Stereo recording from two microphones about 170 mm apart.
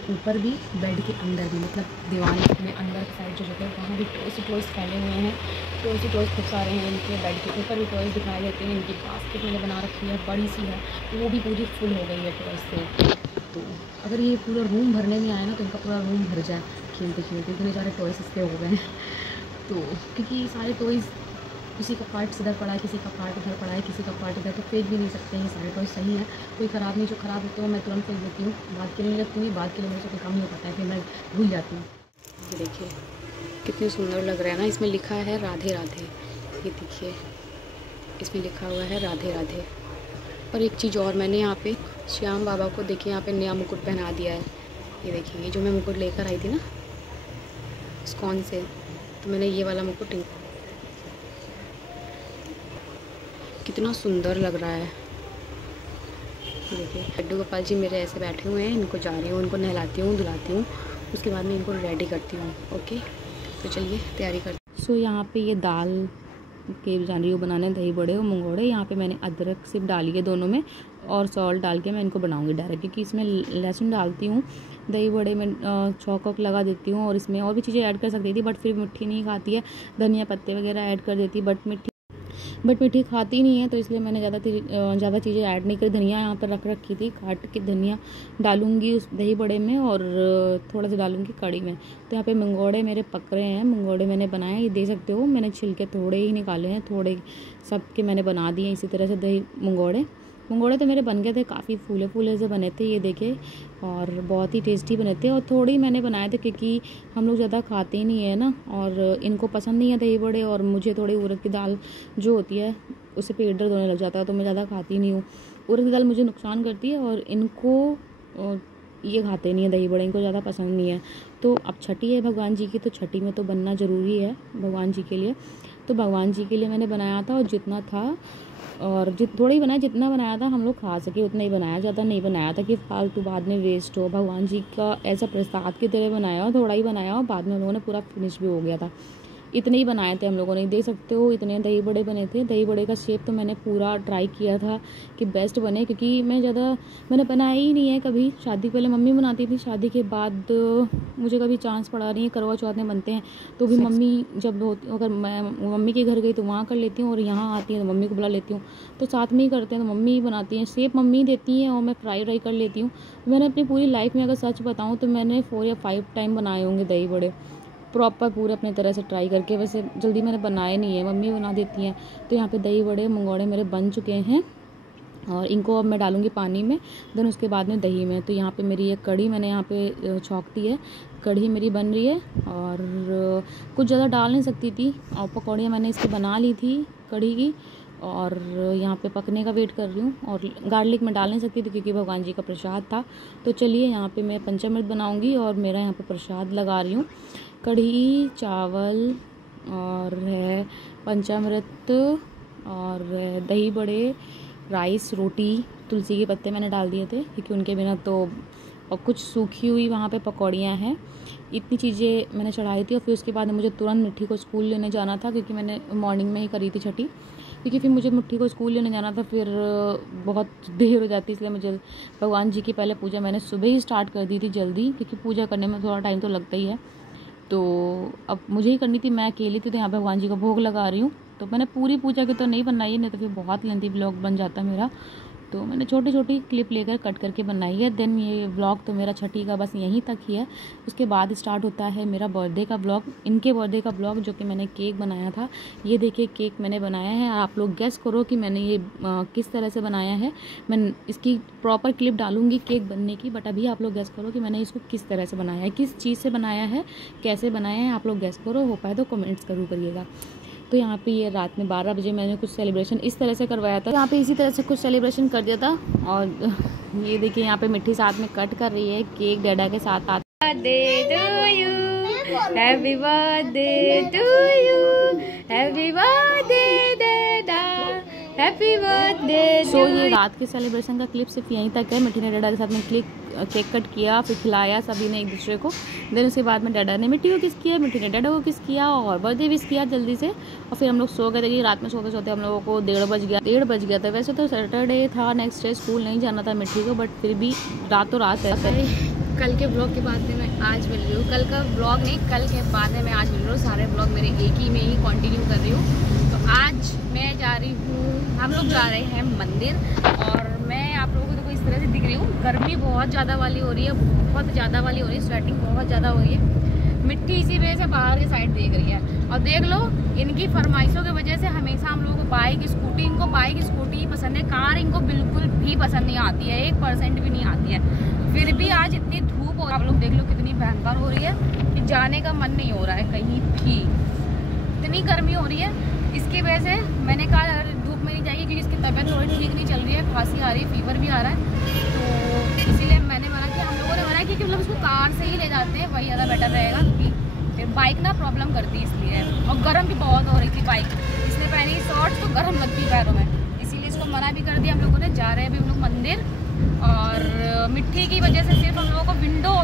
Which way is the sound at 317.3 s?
25° right (ahead or behind).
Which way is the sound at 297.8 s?
35° right (ahead or behind).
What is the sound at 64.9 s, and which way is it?
Speech, 40° right (ahead or behind).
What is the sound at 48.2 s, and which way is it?
Speech, 5° left (ahead or behind).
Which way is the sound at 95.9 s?
45° right (ahead or behind).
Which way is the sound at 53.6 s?
Centre (ahead or behind).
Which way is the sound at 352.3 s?
15° right (ahead or behind).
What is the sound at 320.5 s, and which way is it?
Speech, 10° right (ahead or behind).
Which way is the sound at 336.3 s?
10° right (ahead or behind).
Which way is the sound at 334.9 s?
10° right (ahead or behind).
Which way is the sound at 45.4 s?
5° left (ahead or behind).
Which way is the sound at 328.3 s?
10° right (ahead or behind).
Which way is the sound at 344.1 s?
20° right (ahead or behind).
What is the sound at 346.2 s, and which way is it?
Speech, 15° right (ahead or behind).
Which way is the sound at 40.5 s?
5° right (ahead or behind).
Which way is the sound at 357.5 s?
10° right (ahead or behind).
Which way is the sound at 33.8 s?
Centre (ahead or behind).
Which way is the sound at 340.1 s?
15° right (ahead or behind).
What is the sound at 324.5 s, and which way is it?
Speech, 5° right (ahead or behind).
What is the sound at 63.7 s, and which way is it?
Speech, 5° left (ahead or behind).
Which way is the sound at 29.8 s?
15° left (ahead or behind).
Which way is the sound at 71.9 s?
40° right (ahead or behind).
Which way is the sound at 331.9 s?
10° right (ahead or behind).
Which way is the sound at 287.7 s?
35° right (ahead or behind).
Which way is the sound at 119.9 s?
40° right (ahead or behind).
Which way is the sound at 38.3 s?
5° right (ahead or behind).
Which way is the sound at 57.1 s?
Centre (ahead or behind).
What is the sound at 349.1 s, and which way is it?
Speech, 15° right (ahead or behind).